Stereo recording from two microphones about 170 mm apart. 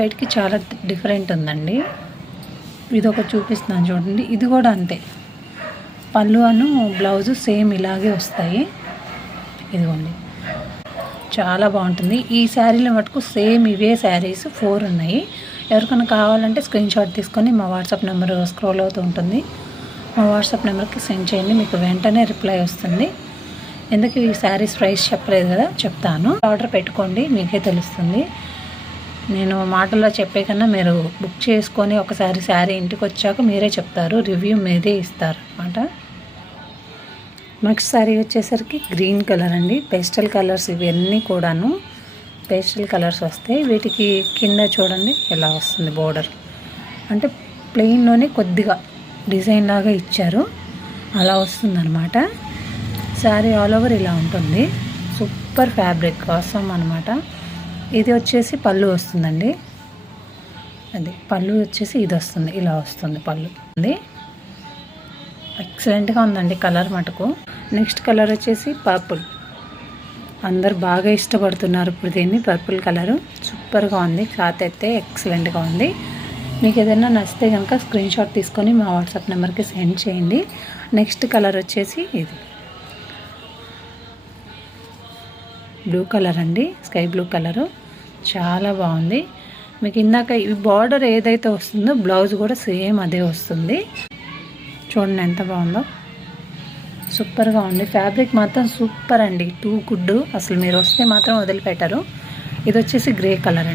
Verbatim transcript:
సైడ్కి చాలా డిఫరెంట్ ఉందండి. ఇది ఒక చూపిస్తున్నాను చూడండి. ఇది కూడా అంతే, పళ్ళు అను బ్లౌజు సేమ్ ఇలాగే వస్తాయి. ఇదిగోండి, చాలా బాగుంటుంది. ఈ శారీలో మటుకు సేమ్ ఇవే శారీస్ ఫోర్ ఉన్నాయి. ఎవరికైనా కావాలంటే స్క్రీన్ షాట్ తీసుకొని మా వాట్సాప్ నెంబర్ స్క్రోల్ అవుతూ ఉంటుంది, మా వాట్సాప్ నెంబర్కి సెండ్ చేయండి, మీకు వెంటనే రిప్లై వస్తుంది. ఎందుకు ఈ శారీస్ ప్రైస్ చెప్పలేదు కదా, చెప్తాను. ఆర్డర్ పెట్టుకోండి, మీకే తెలుస్తుంది. నేను మాటల్లో చెప్పే కన్నా మీరు బుక్ చేసుకొని ఒకసారి శారీ ఇంటికి వచ్చాక మీరే చెప్తారు, రివ్యూ మీదే ఇస్తారు అన్నమాట. నెక్స్ట్ శారీ వచ్చేసరికి గ్రీన్ కలర్ అండి. పేస్టల్ కలర్స్ ఇవన్నీ కూడాను పేస్టల్ కలర్స్ వస్తాయి. వీటికి కింద చూడండి ఎలా వస్తుంది బోర్డర్, అంటే ప్లెయిన్లోనే కొద్దిగా డిజైన్ లాగా ఇచ్చారు, అలా వస్తుంది అనమాట. శారీ ఆల్ ఓవర్ ఇలా ఉంటుంది. సూపర్ ఫ్యాబ్రిక్ కోసం అనమాట. ఇది వచ్చేసి పళ్ళు వస్తుందండి. అది పళ్ళు వచ్చేసి ఇది వస్తుంది, ఇలా వస్తుంది పళ్ళు. అది ఎక్సలెంట్గా ఉందండి కలర్ మటుకు. నెక్స్ట్ కలర్ వచ్చేసి పర్పుల్. అందరు బాగా ఇష్టపడుతున్నారు ఇప్పుడు దీన్ని, పర్పుల్ కలరు సూపర్గా ఉంది. క్లాత్ అయితే ఎక్సలెంట్గా ఉంది. మీకు ఏదైనా నచ్చితే కనుక స్క్రీన్ షాట్ తీసుకొని మా వాట్సాప్ నెంబర్కి సెండ్ చేయండి. నెక్స్ట్ కలర్ వచ్చేసి ఇది బ్లూ కలర్ అండి, స్కై బ్లూ కలరు చాలా బాగుంది. మీకు ఇందాక ఈ బార్డర్ ఏదైతే వస్తుందో బ్లౌజ్ కూడా సేమ్ అదే వస్తుంది. చూడండి ఎంత బాగుందో, సూపర్గా ఉంది. ఫ్యాబ్రిక్ మాత్రం సూపర్ అండి, టూ గుడ్. అసలు మీరు వస్తే మాత్రం వదిలిపెట్టరు. ఇది వచ్చేసి గ్రే కలర్ అండి.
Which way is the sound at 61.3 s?
15° left (ahead or behind).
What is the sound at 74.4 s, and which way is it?
Speech, 15° left (ahead or behind).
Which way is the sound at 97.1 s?
20° left (ahead or behind).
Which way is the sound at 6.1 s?
5° left (ahead or behind).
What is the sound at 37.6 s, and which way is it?
A woman's voice, 15° left (ahead or behind).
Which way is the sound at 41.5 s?
5° left (ahead or behind).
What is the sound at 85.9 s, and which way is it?
A woman's voice, 15° left (ahead or behind).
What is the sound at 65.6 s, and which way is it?
Speech, 10° left (ahead or behind).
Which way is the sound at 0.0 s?
5° left (ahead or behind).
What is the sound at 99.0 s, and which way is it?
A woman's voice, 15° left (ahead or behind).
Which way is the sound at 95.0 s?
10° left (ahead or behind).